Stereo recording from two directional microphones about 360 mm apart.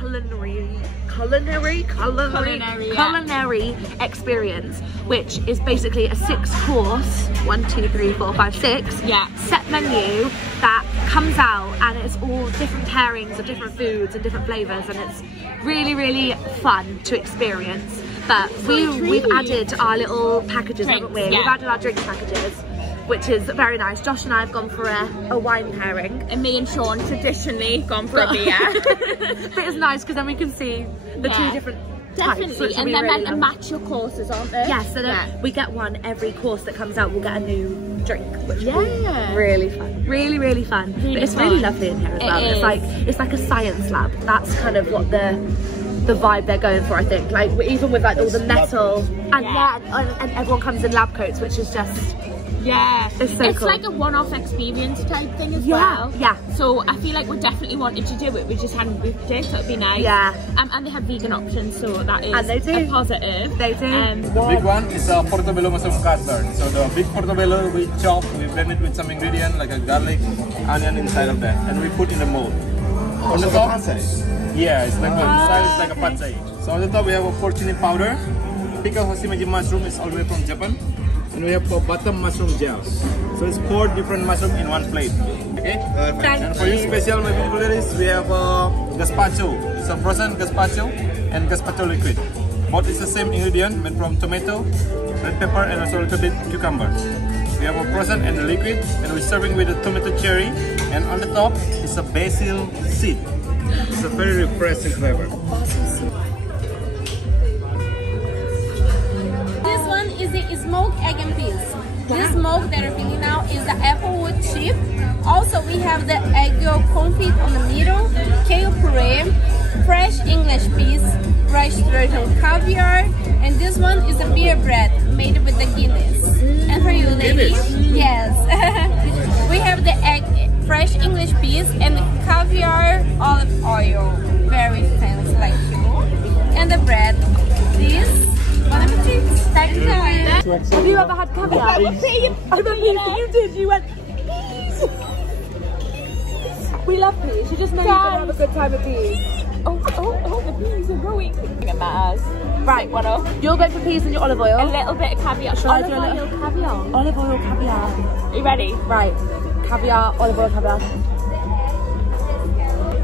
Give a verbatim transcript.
culinary, culinary, culinary, culinary, yeah. culinary experience, which is basically a six course, one, two, three, four, five, six, yeah. set menu that comes out, and it's all different pairings of different foods and different flavours, and it's really, really fun to experience. But we, we've added our little packages, drinks, haven't we? Yeah. We've added our drink packages, which is very nice. Josh and I have gone for a, a wine pairing. And me and Sean traditionally gone for a beer. But it's nice because then we can see the yeah. two different Definitely, types, and they're really meant to match your courses, aren't they? Yeah, so yeah. we get one every course that comes out, we'll get a new drink, which yeah. is really fun. Really, really fun. Really but it's fun. really lovely in here as it well. Is. It's like it's like a science lab. That's kind of what the the vibe they're going for, I think. Like even with like all the metal and yeah, and, and everyone comes in lab coats, which is just yeah, it's so it's cool. like a one-off experience type thing as yeah, well. Yeah. So I feel like we definitely wanted to do it. We just hadn't booked it, so it'd be nice. Yeah. Um, and they have vegan options, so that is and they do. a positive. They do. Um, the big one is a portobello mushroom custard. So the big portobello we chop, we blend it with some ingredient like a garlic, onion inside of that, and we put in a mold. Oh, on the top, yeah, it's like, oh, inside it's like a pad thai. So on the top we have a porcini powder. Pickled Hoshimiji mushroom is all the way from Japan. And we have a bottom mushroom gel. So it's four different mushrooms in one plate. Okay? Perfect. And for you special, my people, is we have uh, gazpacho. It's a frozen gazpacho and gazpacho liquid. Both is the same ingredient made from tomato, red pepper, and also a little bit cucumber. We have a frozen and a liquid, and we're serving with a tomato cherry. And on the top is a basil seed. It's a very refreshing flavor. Is the smoked egg and peas. This smoke that you're feeling now is the applewood chip. Also, we have the egg yolk confit on the middle, kale puree, fresh English peas, fresh sturgeon caviar, and this one is a beer bread made with the Guinness. And for you, lady, yes, we have the egg, fresh English peas, and the caviar olive oil. Very fancy, like you. And the bread, this. Have you ever had caviar? I remember you, you did, you went, peas! We love peas, you just know Guys. you're going to have a good time with peas. Oh, oh, oh, the peas are growing. Look at that. Right, what else? You're going for peas and your olive oil. A little bit of caviar. Shall olive oil, little... caviar. Olive oil, caviar. Are you ready? Right, caviar, olive oil, caviar.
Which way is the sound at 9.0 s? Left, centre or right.
Centre.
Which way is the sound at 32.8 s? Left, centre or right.
Centre.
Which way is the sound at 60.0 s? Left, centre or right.
Centre.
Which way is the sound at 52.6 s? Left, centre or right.
Centre.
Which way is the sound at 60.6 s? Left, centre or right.
Centre.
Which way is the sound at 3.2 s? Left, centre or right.
Centre.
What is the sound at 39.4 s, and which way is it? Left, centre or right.
A woman's voice, centre.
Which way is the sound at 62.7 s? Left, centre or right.
Centre.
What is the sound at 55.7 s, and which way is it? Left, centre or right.
A woman's voice, centre.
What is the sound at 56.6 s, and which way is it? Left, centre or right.
Speech, centre.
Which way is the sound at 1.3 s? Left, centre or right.
Centre.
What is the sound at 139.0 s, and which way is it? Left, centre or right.
A woman's voice, left.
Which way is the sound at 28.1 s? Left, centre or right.
Centre.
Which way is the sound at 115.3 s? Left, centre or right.
Centre.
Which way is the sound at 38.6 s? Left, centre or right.
Centre.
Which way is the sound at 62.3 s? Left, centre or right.
Centre.